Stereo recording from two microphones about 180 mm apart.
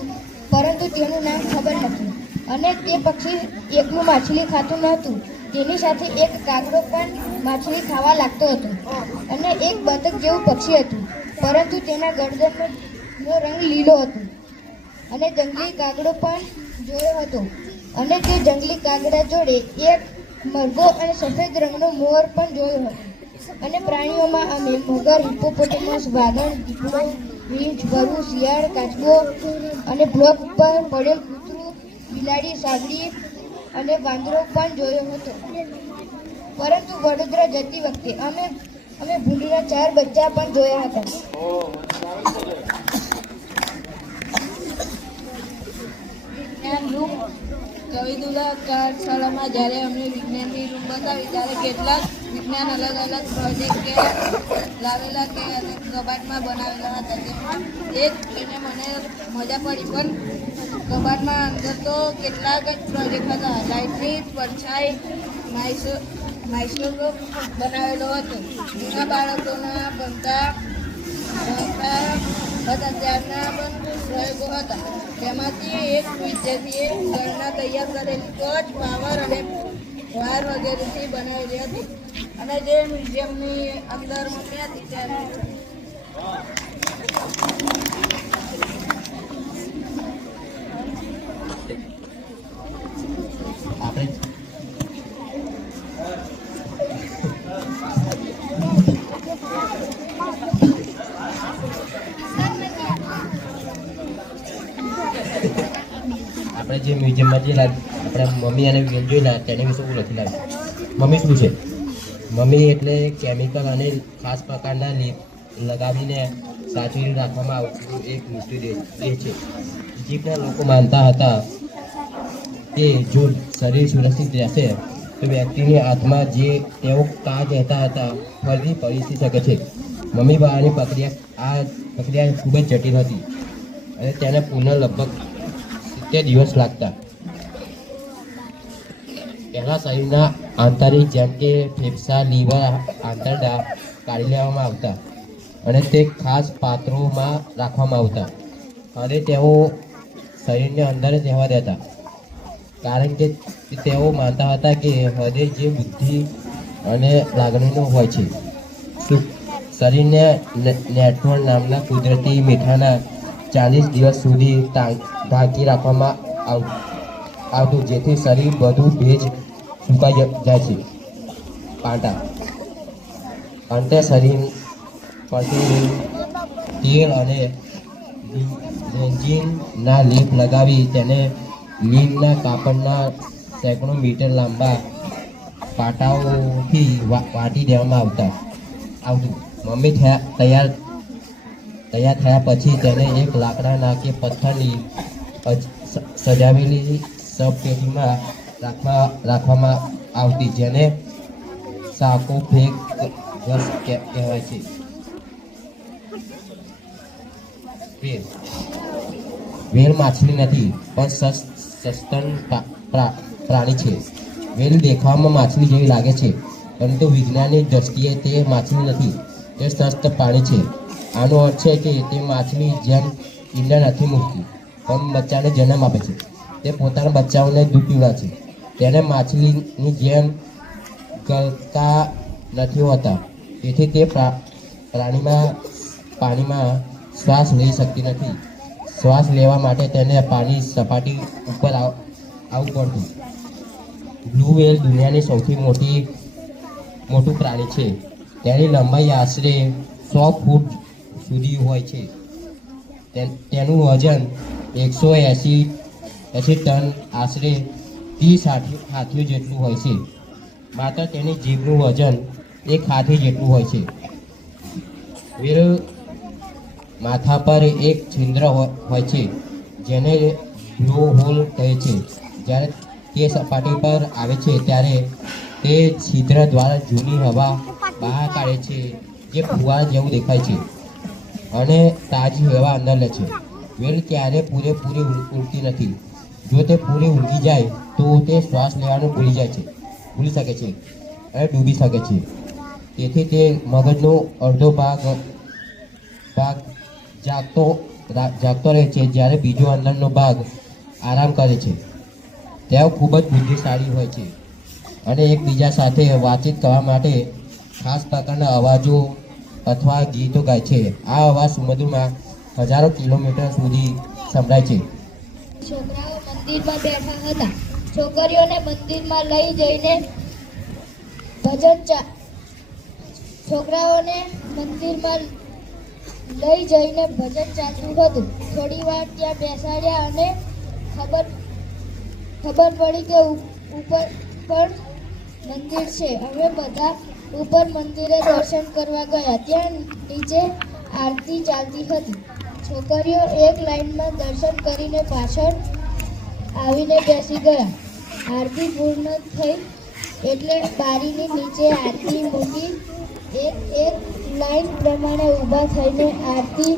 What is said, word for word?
પરંતુ તેનું નામ ખબર નથી. અને તે પક્ષી એકલું માછલી ખાતું ન હતું, તેની સાથે એક કાગડો પણ માછલી ખાવા લાગતો હતો. અને એક બતક જેવું પક્ષી હતું, પરંતુ તેના ગરદનનો રંગ લીલો હતો. અને જંગલી કાગડો પણ જોયો હતો. અને તે જંગલી કાગડા જોડે એક મરઘો અને સફેદ રંગનો મોર પણ જોયો હતો. અને પ્રાણીઓમાં અમે મગર, હિપ્પોપોટેમસ, વાઘણ, દીપડો, રીંછ, વરુ, શિયાળ, કાચબો અને બ્લોક ઉપર પડેલ કૂતરું, બિલાડી, સાગડી અને વાંદરો પણ જોયો હતો. પરંતુ વડોદરા જતી વખતે અમે અમે ભૂંડીના ચાર બચ્ચા પણ જોયા હતા. રૂમ કવિદુલ્લા કાર્યશાળામાં જ્યારે અમને વિજ્ઞાનની રૂમ બતાવી ત્યારે કેટલાક વિજ્ઞાન અલગ અલગ પ્રોજેક્ટ કે લાવેલા કે અને કબાટમાં બનાવેલા હતા. તેમાં એક એને મને મજા પડી, પણ કબાટમાં અંદર તો કેટલાક જ પ્રોજેક્ટ હતા. લાઇટની પડછાઈ માઇસો માઇક્રોસ્કોપ બનાવેલો હતો. જૂના બાળકોના ભણતા ભણતા હતા ત્યારના પણ પ્રયોગો હતા. તેમાંથી એક વિદ્યાર્થીએ ગણના તૈયાર કરેલી ટોર્ચ, પાવર અને વાયર વગેરેથી બનાવેલી હતી અને જે મ્યુઝિયમની અંદર મૂકી હતી ત્યારે આપણે જે મ્યુઝિયમમાં જે આપણા મમ્મી અને વિયન જોયેલા તેની વિશે હું લખી લાવ્યું. મમ્મી શું છે? મમ્મી એટલે કેમિકલ અને ખાસ પ્રકારના લગાવીને સાચવીને રાખવામાં આવતું એક મિસ્ટ્રી એ છે. ઇજિપ્તના લોકો માનતા હતા કે જો શરીર સુરક્ષિત રહેશે તો વ્યક્તિની આત્મા જે તેઓ કાં કહેતા હતા ફરીથી પરીક્ષી શકે છે. મમ્મી બહારની પ્રક્રિયા આ પ્રક્રિયા ખૂબ જ જટિલ હતી અને તેને પુનઃ લગભગ સિત્તેર દિવસ લાગતા. પહેલાં શરીરના આંતરિક જેમ કે ફેફસા, લીવર, આંતરડા કાઢી લેવામાં આવતા અને તે ખાસ પાત્રોમાં રાખવામાં આવતા અને તેઓ શરીરની અંદર જ રહેવા દેતા, કારણ કે તેઓ માનતા હતા કે હૃદય જે બુદ્ધિ અને લાગણીનો હોય છે. શરીરને નેટ્રોન નામના કુદરતી મીઠાના ચાલીસ દિવસ સુધી ઢાંકી રાખવામાં આવતું, જેથી શરીર બધું ભેજ સુકાઈ જાય છે. કાંટા અંતે શરીર પરથી તેલ અને રેન્જિનના લેપ લગાવી તેને લીનના કાપડના સેંકડો મીટર લાંબા પાટાઓથી વાટી દેવામાં આવતા આવતું. મમ્મી તૈયાર તૈયાર થયા પછી તેને એક લાકડાના કે પથ્થરની સજાવેલી શબપેટીમાં રાખવા રાખવામાં આવતી, જેને સાર્કોફેગસ કહેવાય છે. વેલ વેલ માછલી નથી પણ સસ્તન પ્રાણી છે. વેલ દેખાવામાં માછલી જેવી લાગે છે, પરંતુ વિજ્ઞાનની દ્રષ્ટિએ તે માછલી નથી, તે સસ્ત પ્રાણી છે. આનો અર્થ છે કે તે માછલી જેમ ઈંડા નથી મૂકતી પણ બચ્ચાને જન્મ આપે છે. તે પોતાના બચ્ચાઓને દૂધ પીવડાવે છે. તેને માછલીની જેમ ગળતા નથી હોતા, તેથી તે પ્રાણીમાં પાણીમાં શ્વાસ લઈ શકતી નથી. શ્વાસ લેવા માટે તેને પાણી સપાટી ઉપર આવવું પડતું. બ્લુ વ્હેલ દુનિયાની સૌથી મોટી મોટું પ્રાણી છે. તેની લંબાઈ આશરે સો ફૂટ સુધી હોય છે. તેનું વજન એકસો એંસી એંસી ટન આશરે ત્રીસ હાથીઓ જેટલું હોય છે. માત્ર તેની જીભનું વજન એક હાથી જેટલું હોય છે. વેલ માથા પર એક છિદ્ર હોય છે જેને બ્લો હોલ કહે છે. જ્યારે તે સપાટી પર આવે છે ત્યારે તે છિદ્ર દ્વારા જૂની હવા બહાર કાઢે છે, જે ફુવારા જેવું દેખાય છે અને તાજી હવા અંદર લે છે. વેલ ક્યારે પૂરેપૂરી ઊંઘતી નથી. જો તે પૂરી ઊંઘી જાય તો તે શ્વાસ લેવાનું ભૂલી જાય છે ભૂલી શકે છે અને ડૂબી શકે છે. તેથી તે મગજનો અડધો ભાગ ભાગ જાગતો જાગતો રહે છે, જ્યારે બીજો અંદરનો ભાગ આરામ કરે છે. તેઓ ખૂબ જ બુદ્ધિશાળી હોય છે અને એકબીજા સાથે વાતચીત કરવા માટે ખાસ પ્રકારના અવાજો અથવા ગીતો ગાય છે. આ અવાજ સમુદ્રમાં હજારો કિલોમીટર સુધી સંભળાય છે. છોકરાઓ મંદિરમાં બેઠા હતા. છોકરીઓને મંદિરમાં લઈ જઈને ભજન ચા છોકરાઓને મંદિરમાં લઈ જઈને ભજન ચાલતું હતું. થોડી વાર ત્યાં બેસાડ્યા અને ખબર ખબર પડી કે ઉપર પણ મંદિર છે. હવે બધા ઉપર મંદિરે દર્શન કરવા ગયા. ત્યાં નીચે આરતી ચાલતી હતી. છોકરીઓ એક લાઈનમાં દર્શન કરીને પાછળ આવીને બેસી ગયા. આરતી પૂર્ણ થઈ એટલે બારીની નીચે આરતી મૂકી એક એક લાઈન પ્રમાણે ઊભા થઈને આરતી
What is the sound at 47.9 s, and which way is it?
Child singing, 25° left (ahead or behind).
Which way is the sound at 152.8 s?
25° left (ahead or behind).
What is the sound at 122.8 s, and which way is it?
Speech, 20° left (ahead or behind).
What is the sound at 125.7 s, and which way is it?
A man's voice, 55° left (ahead or behind).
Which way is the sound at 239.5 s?
25° left (ahead or behind).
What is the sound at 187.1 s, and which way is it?
A man's voice, 20° left (ahead or behind).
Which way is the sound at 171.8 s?
25° left (ahead or behind).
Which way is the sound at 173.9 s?
20° left (ahead or behind).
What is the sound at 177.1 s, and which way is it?
A man's voice, 25° left (ahead or behind).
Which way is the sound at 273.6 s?
25° left (ahead or behind).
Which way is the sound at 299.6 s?
25° left (ahead or behind).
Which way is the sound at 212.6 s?
25° left (ahead or behind).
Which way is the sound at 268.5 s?
25° left (ahead or behind).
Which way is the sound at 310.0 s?
55° left (ahead or behind).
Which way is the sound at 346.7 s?
50° left (ahead or behind).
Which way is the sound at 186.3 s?
40° left (ahead or behind).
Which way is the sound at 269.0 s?
60° left (ahead or behind).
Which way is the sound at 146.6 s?
25° left (ahead or behind).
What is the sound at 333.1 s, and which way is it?
A child's voice, 30° left (ahead or behind).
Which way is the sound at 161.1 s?
25° left (ahead or behind).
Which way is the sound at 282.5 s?
25° left (ahead or behind).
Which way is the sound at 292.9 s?
60° left (ahead or behind).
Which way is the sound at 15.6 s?
25° left (ahead or behind).